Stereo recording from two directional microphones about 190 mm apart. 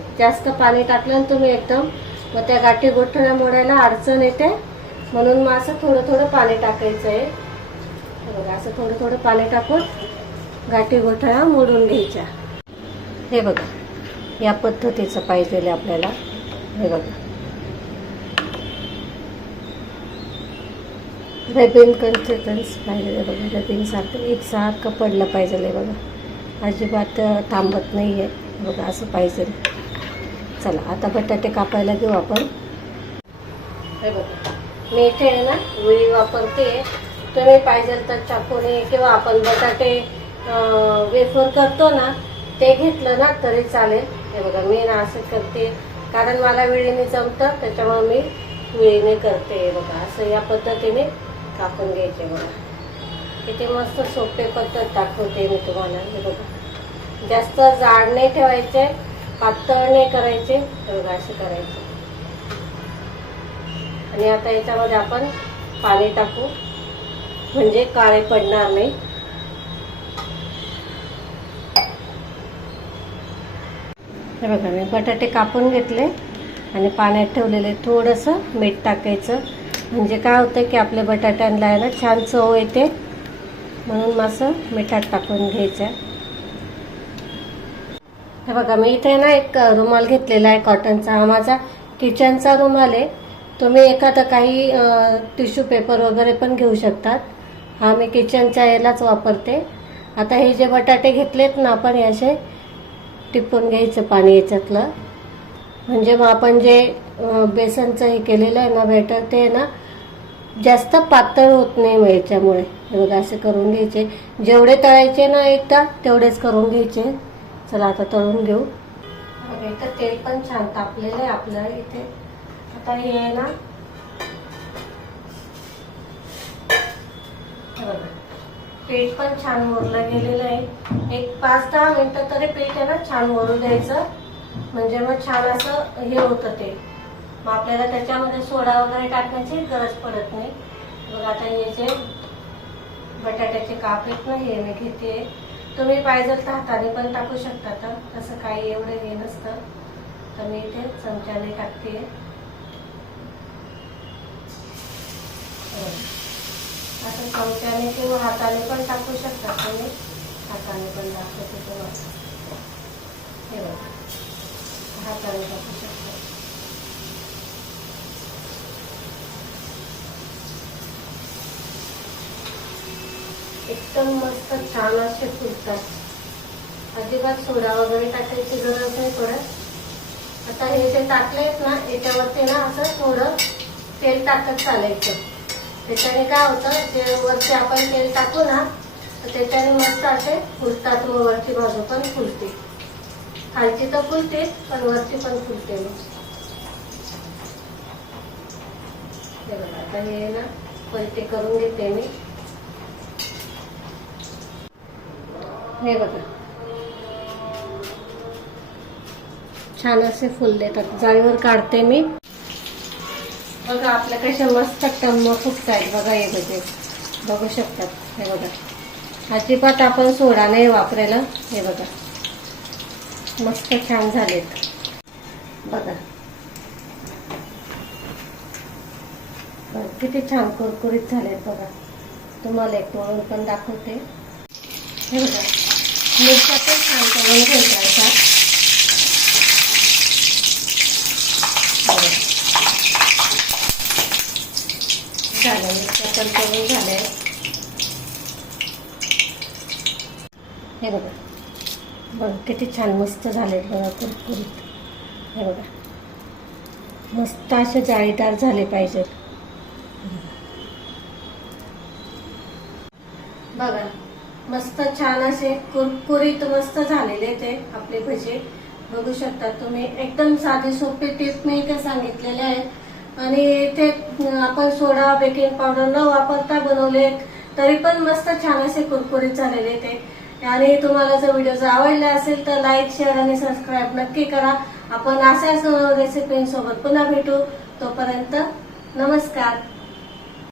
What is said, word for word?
जास्त पाणी टाकलं तुम्ही एकदम मग त्या गाठी गोठण्या मोडायला अडचण येते, म्हणून मग असं थोडं थोडं पाणी टाकायचं आहे बघा. असं थोडं थोडं पाणी टाकून गाठी गोठण्या मोडून घ्यायच्या. हे बघा या पद्धतीचं पाहिजे आपल्याला. हे बघा रेबिन कन्सिस्टन्स पाहिजे बघा, रेबिन सारखं एकसारखं पडलं पाहिजे. हे बघा अजिबात थांबत नाही आहे बघा, असं पाहिजे. चला आता बटाटे कापायला घेऊ आपण. हे बघा मी इथे आहे ना विळी वापरते, तुम्ही पाहिजे तर चाकूने किंवा आपण बटाटे वेफर करतो ना ते घेतलं ना तरी चालेल. हे बघा मी ना असं करते, कारण मला विळीने जमतं त्याच्यामुळे मी विळीने करते. बघा असं या पद्धतीने कापून घ्यायचे. बघा किती मस्त सोपे पद्धत दाखवते मी तुम्हाला. हे बघा जास्त जाड नाही ठेवायचे, पातळ नाही करायचे. बघा असे करायचे. आणि आता याच्यामध्ये आपण पाणी टाकू म्हणजे काळे पडणार नाही. हे बघा मी बटाटे कापून घेतले आणि पाण्यात ठेवलेले. थोडंसं मीठ टाकायचं म्हणजे काय होतं की आपल्या बटाट्यांना आहे ना छान चव येते, म्हणून असं मिठात टाकून घ्यायचं. हे बघा मी इथे ना एक रुमाल घेतलेला आहे कॉटनचा, हा माझा किचनचा रुमाल आहे. तुम्ही एखादा काही टिश्यू पेपर वगैरे पण घेऊ शकतात. हा मी किचनच्या यालाच वापरते. आता हे जे बटाटे घेतलेत ना आपण हे असे टिपून घ्यायचं पाणी याच्यातलं, म्हणजे मग आपण जे बेसनचं हे केलेलं आहे ना बॅटर ते ना जास्त पातळ होत नाही मग याच्यामुळे. हे बघा असे करून घ्यायचे. जेवढे तळायचे ना एकदा तेवढेच करून घ्यायचे. चला आता तळून घेऊ. बघा इथं तेल पण छान तापलेलं आहे आपलं इथे. आता हे आहे ना पीठ पण छान मोरलं गेलेलं आहे. एक पाच दहा मिनिटं तरी पीठ आहे ना छान मोरू द्यायचं, म्हणजे मग छान असं हे होतं ते. मग आपल्याला त्याच्यामध्ये सोडा वगैरे टाकण्याची गरज पडत नाही. बघा आता हे जे बटाट्याचे काप आहेत ना हे मी घेते. तुम्ही पाहिजे तर हाताने पण टाकू शकता, तर तसं काही एवढं हे नसतं. तर मी इथे चमच्याने टाकते. असं चमच्याने किंवा हाताने पण टाकू शकता तुम्ही, हाताने पण दाखवते तुम्हाला. हे बघा हाताने टाकू शकता. एकदम मस्त छान असे फुलतात. अजिबात सोडा वगैरे टाकायची गरज नाही पडत. आता हे जे टाकलेत ना याच्यावरती ना असं थोडं तेल टाकत चालायचं. त्याच्याने काय होतं जे वरती आपण तेल टाकू ना तर त्याच्याने मस्त असे फुलतात. मग वरची बाजू पण फुलते, खालची तर फुलते पण वरची पण फुलते. मग हे बघा आता हे ना पलटे करून घेते मी. हे बघा छान असे फुल देतात. जाळीवर काढते मी. बघा आपल्या कशा मस्त टम्म फुटतायत. बघा हे बघे बघू शकतात. हे बघा अजिबात आपण सोडा नाही वापरायला. हे बघा मस्त छान झालेत. बघा किती छान कुरकुरीत झालेत. बघा तुम्हाला एक तोडून पण दाखवते. हे बघा मिरच्या पण छान तळून घ्यायच्या. झालं मिरच्या पण तळून झाल्या. हे बघा बघा किती छान मस्त झालेत. बघा कुरकुरीत. हे बघा मस्त असे जाळीदार झाले पाहिजेत. बघा मस्त छान असे कुरकुरीत मस्त झालेले ते आपले भजे. बघू शकता तुम्ही. एकदम साधे सोपे टिप मी इथे सांगितलेले आहेत आणि ते आपण सोडा बेकिंग पावडर न वापरता बनवले तरी पण मस्त छान असे कुरकुरीत झालेले ते. आणि तुम्हाला जर व्हिडिओ जर आवडला असेल तर लाईक शेअर आणि सबस्क्राईब नक्की करा. आपण अशाच रेसिपींसोबत पुन्हा भेटू. तोपर्यंत नमस्कार.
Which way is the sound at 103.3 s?
45° right (ahead or behind).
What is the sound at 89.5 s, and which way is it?
A woman's voice, 50° right (ahead or behind).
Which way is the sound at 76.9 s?
5° right (ahead or behind).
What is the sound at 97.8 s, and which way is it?
A woman's voice, 50° right (ahead or behind).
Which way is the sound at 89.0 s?
45° right (ahead or behind).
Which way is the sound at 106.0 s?
40° right (ahead or behind).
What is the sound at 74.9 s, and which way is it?
A woman's voice, 5° right (ahead or behind).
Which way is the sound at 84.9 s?
5° right (ahead or behind).